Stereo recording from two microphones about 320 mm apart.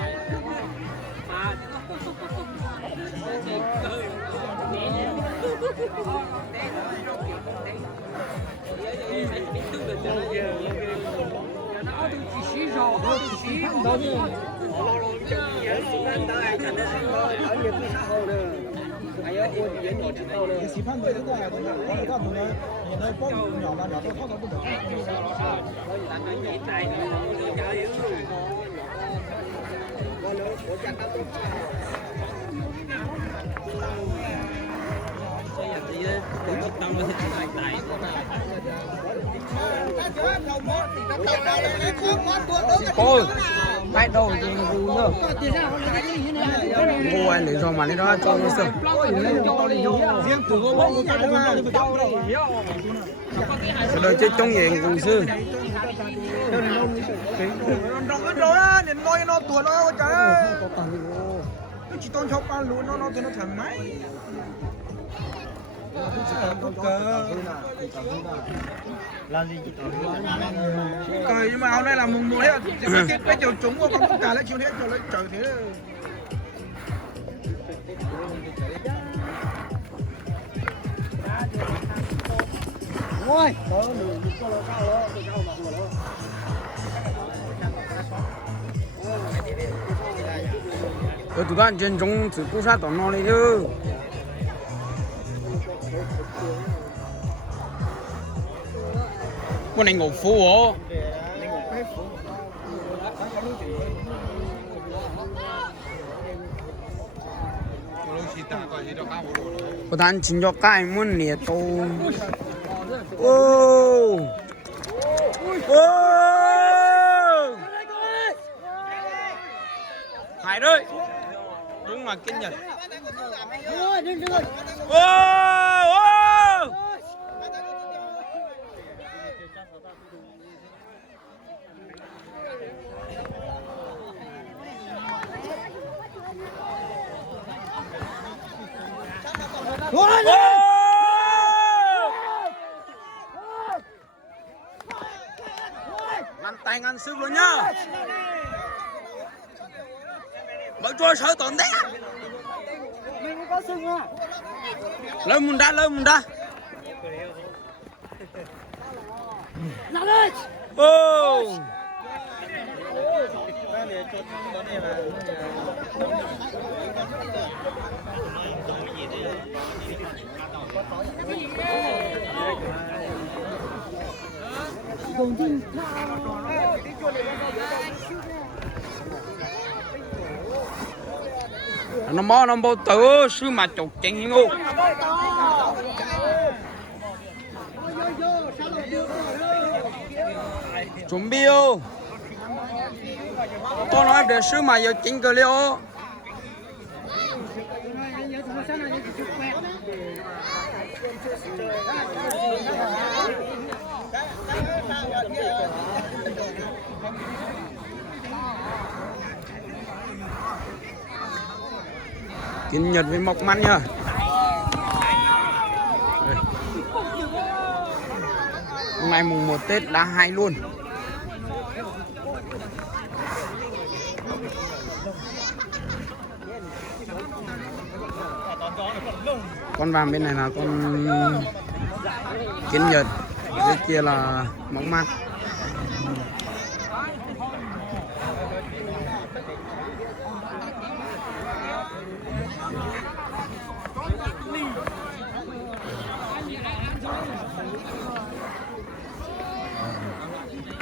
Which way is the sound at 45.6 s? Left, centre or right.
Left.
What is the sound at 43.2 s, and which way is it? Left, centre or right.
Speech, left.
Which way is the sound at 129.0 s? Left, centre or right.
Left.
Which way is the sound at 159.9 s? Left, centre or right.
Left.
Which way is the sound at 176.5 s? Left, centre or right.
Left.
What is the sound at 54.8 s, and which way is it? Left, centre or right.
A man's voice, left.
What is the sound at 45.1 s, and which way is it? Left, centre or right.
Speech, left.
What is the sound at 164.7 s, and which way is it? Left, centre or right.
Speech, left.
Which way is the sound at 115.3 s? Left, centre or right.
Centre.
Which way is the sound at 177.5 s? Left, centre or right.
Centre.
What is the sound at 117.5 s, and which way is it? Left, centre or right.
Run, left.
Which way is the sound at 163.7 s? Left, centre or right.
Left.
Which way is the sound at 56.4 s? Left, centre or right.
Left.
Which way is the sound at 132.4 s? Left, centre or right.
Left.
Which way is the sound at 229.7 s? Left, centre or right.
Centre.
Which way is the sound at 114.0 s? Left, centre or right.
Centre.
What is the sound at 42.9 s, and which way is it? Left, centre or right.
Speech, centre.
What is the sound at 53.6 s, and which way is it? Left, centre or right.
Speech, centre.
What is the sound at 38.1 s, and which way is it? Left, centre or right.
Speech, left.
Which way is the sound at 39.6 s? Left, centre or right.
Left.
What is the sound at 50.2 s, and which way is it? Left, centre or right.
Speech, right.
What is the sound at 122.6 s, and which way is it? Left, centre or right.
Speech, left.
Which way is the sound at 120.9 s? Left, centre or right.
Left.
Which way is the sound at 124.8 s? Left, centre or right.
Centre.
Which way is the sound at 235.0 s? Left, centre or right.
Right.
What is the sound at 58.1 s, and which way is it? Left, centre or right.
Speech, centre.